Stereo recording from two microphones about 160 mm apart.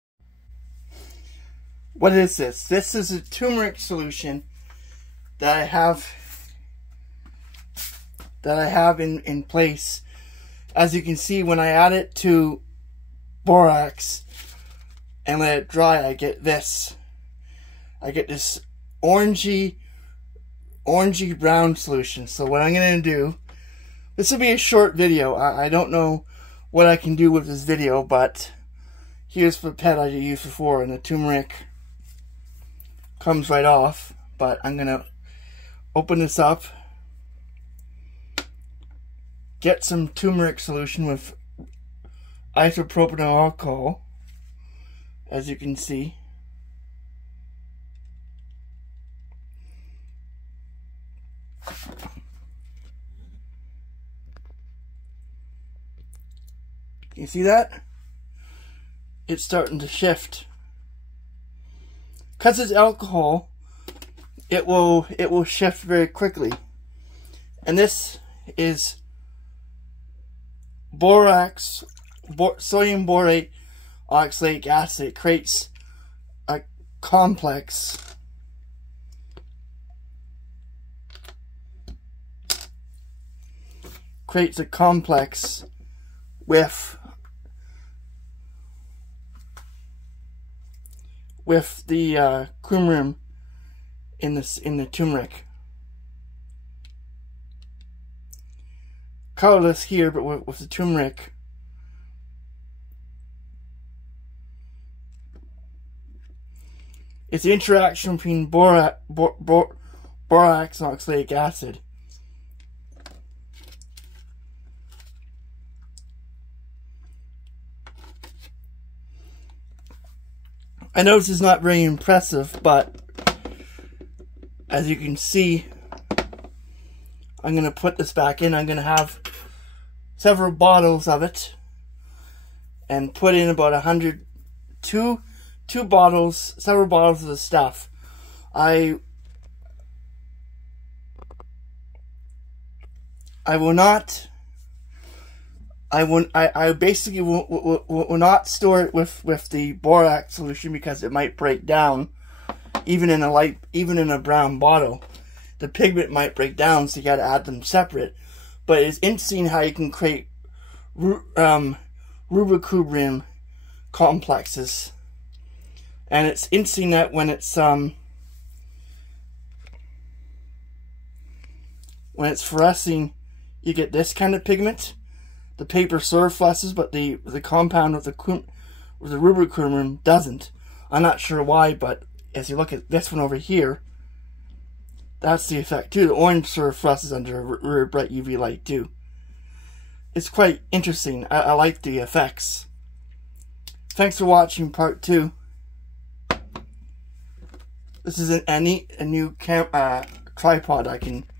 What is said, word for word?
What is this? This is a turmeric solution that I have that I have in, in place. As you can see, when I add it to borax and let it dry, I get this. I get this orangey, orangey brown solution. So what I'm going to do, this will be a short video. I, I don't know what I can do with this video, but here's the pet I used before, and the turmeric comes right off. But I'm going to open this up, get some turmeric solution with isopropyl alcohol, as you can see. Can you see that? It's starting to shift. Because it's alcohol, it will it will shift very quickly. And this is borax, bor sodium borate oxalic acid. It creates a complex. Creates a complex with with the uh, coumarin in this in the turmeric. Colorless here, but with, with the turmeric, it's the interaction between bora, bor, bor, borax and oxalic acid. I know this is not very impressive, but as you can see, I'm going to put this back in. I'm going to have several bottles of it and put in about a hundred, two, two bottles, several bottles of the stuff. I, I will not, I will, I, I basically will, will, will not store it with, with the borax solution because it might break down, even in a light, even in a brown bottle. The pigment might break down, so you got to add them separate. But it's interesting how you can create um, rubicoumarin complexes, and it's interesting that when it's um when it's fluorescing, you get this kind of pigment. The paper sort of fluoresces, but the the compound with the with the rubicoumarin doesn't. I'm not sure why, but as you look at this one over here, that's the effect too. The orange sort of fluoresces under a very bright U V light too. It's quite interesting. I, I like the effects. Thanks for watching part two. This is an, a neat, a new cam, uh, tripod I can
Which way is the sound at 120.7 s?
35° left (ahead or behind).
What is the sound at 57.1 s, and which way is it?
Speech, 20° left (ahead or behind).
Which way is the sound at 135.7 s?
40° left (ahead or behind).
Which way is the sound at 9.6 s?
40° left (ahead or behind).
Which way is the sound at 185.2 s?
35° left (ahead or behind).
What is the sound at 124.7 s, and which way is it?
Speech, 40° left (ahead or behind).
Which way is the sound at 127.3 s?
35° left (ahead or behind).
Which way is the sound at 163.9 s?
40° left (ahead or behind).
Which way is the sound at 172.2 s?
35° left (ahead or behind).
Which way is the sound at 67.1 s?
25° left (ahead or behind).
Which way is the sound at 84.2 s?
30° left (ahead or behind).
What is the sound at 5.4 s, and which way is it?
Speech, 35° left (ahead or behind).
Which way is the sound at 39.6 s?
50° left (ahead or behind).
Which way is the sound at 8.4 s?
25° left (ahead or behind).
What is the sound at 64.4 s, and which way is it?
Speech, 30° left (ahead or behind).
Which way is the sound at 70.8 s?
35° left (ahead or behind).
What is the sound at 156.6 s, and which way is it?
Speech, 30° left (ahead or behind).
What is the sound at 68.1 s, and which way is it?
Speech, 40° left (ahead or behind).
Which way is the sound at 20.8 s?
35° left (ahead or behind).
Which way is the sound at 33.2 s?
45° left (ahead or behind).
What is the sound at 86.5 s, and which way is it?
Speech, 15° left (ahead or behind).